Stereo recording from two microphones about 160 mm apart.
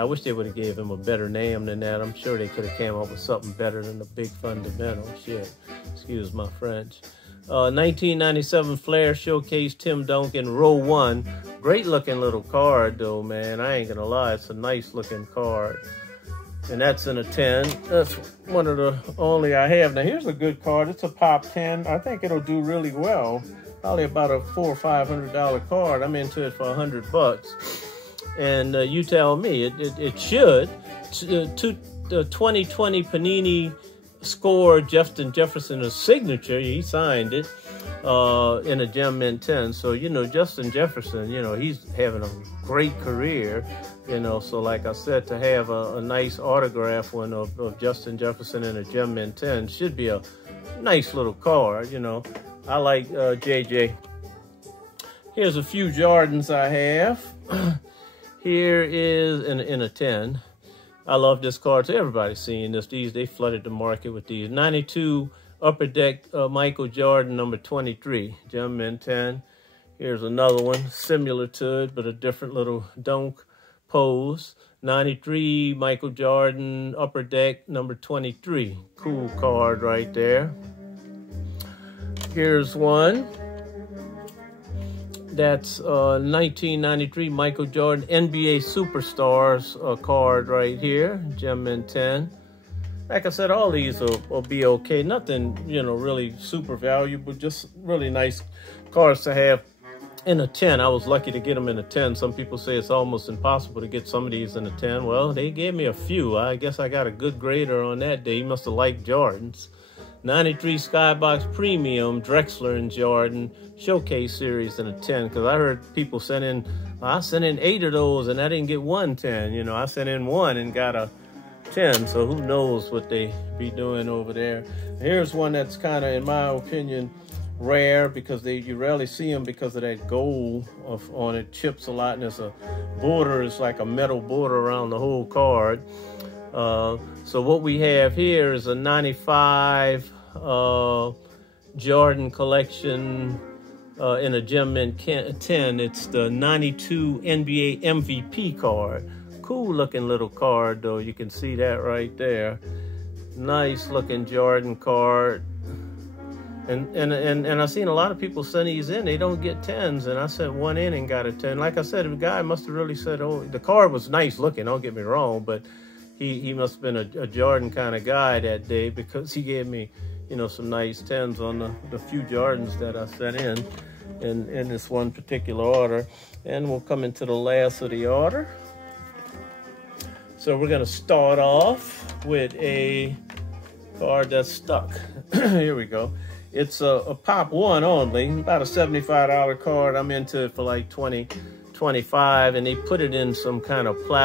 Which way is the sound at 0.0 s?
30° left (ahead or behind).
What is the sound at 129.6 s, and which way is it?
Speech, 25° left (ahead or behind).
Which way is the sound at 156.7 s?
20° left (ahead or behind).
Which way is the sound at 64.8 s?
35° left (ahead or behind).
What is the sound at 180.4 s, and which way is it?
Speech, 60° left (ahead or behind).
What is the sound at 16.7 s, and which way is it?
Speech, 20° left (ahead or behind).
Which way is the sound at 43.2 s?
20° left (ahead or behind).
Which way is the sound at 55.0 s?
35° left (ahead or behind).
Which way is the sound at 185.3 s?
25° left (ahead or behind).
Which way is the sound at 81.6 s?
20° left (ahead or behind).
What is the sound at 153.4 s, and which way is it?
Speech, 20° left (ahead or behind).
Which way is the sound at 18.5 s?
30° left (ahead or behind).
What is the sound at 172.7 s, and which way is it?
Speech, 20° left (ahead or behind).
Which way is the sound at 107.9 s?
35° left (ahead or behind).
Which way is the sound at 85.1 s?
30° left (ahead or behind).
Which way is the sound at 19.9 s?
30° left (ahead or behind).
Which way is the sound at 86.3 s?
30° left (ahead or behind).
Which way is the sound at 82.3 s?
25° left (ahead or behind).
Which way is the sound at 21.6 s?
15° left (ahead or behind).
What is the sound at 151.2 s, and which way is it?
Speech, 20° left (ahead or behind).